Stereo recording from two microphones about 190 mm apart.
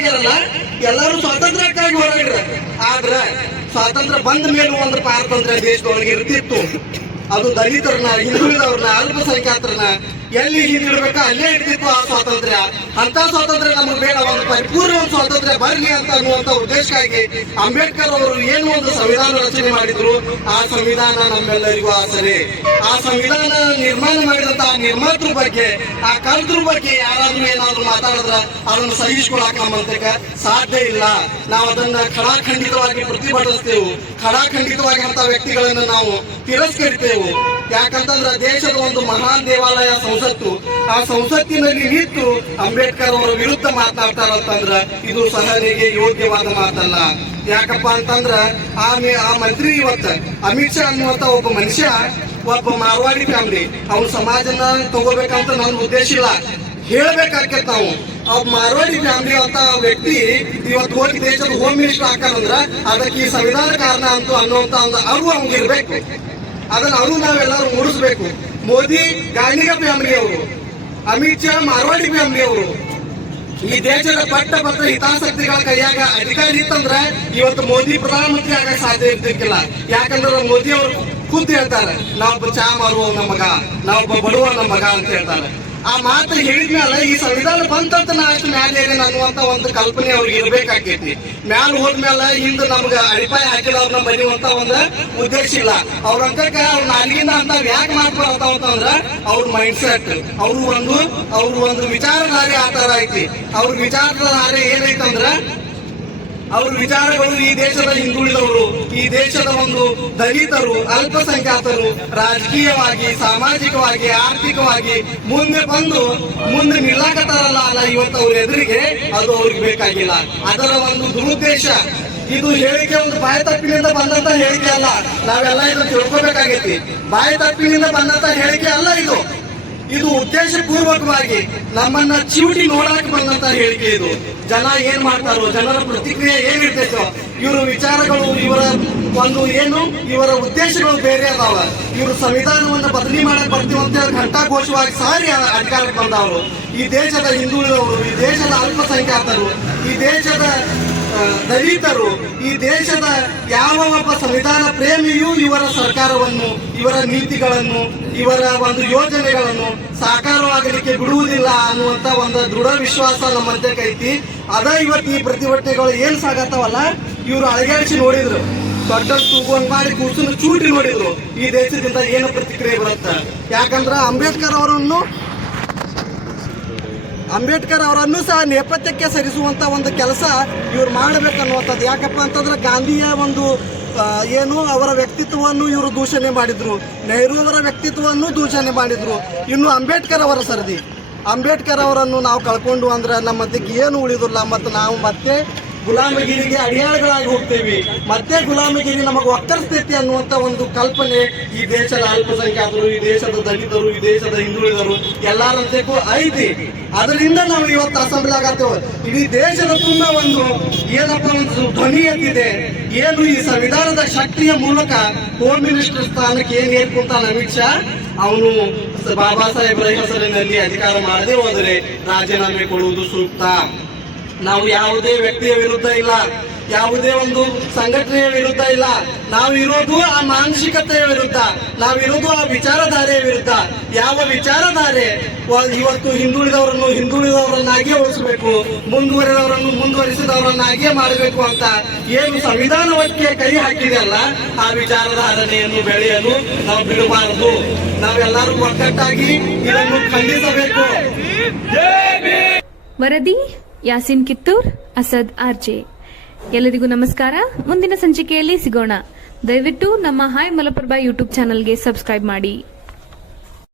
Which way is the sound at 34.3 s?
55° left (ahead or behind).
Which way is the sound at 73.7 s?
65° left (ahead or behind).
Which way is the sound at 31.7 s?
50° left (ahead or behind).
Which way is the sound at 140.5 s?
5° left (ahead or behind).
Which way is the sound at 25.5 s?
60° left (ahead or behind).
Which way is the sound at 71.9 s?
60° left (ahead or behind).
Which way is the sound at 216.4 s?
60° left (ahead or behind).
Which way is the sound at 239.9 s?
65° left (ahead or behind).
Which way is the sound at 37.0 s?
50° left (ahead or behind).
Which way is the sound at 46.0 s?
60° left (ahead or behind).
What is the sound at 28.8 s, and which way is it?
Speech, 50° left (ahead or behind).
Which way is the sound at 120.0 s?
55° left (ahead or behind).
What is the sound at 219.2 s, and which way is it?
A man's voice, 65° left (ahead or behind).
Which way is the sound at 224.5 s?
65° left (ahead or behind).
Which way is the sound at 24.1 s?
65° left (ahead or behind).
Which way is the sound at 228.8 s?
25° left (ahead or behind).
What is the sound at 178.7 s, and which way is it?
A man's voice, 30° left (ahead or behind).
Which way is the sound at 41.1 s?
60° left (ahead or behind).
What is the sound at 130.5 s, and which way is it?
A man's voice, 60° left (ahead or behind).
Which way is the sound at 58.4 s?
65° left (ahead or behind).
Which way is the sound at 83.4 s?
55° left (ahead or behind).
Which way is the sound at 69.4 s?
60° left (ahead or behind).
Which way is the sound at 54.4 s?
55° left (ahead or behind).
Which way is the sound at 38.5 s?
55° left (ahead or behind).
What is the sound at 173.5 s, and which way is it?
A man's voice, 5° left (ahead or behind).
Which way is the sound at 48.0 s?
55° left (ahead or behind).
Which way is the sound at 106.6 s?
60° left (ahead or behind).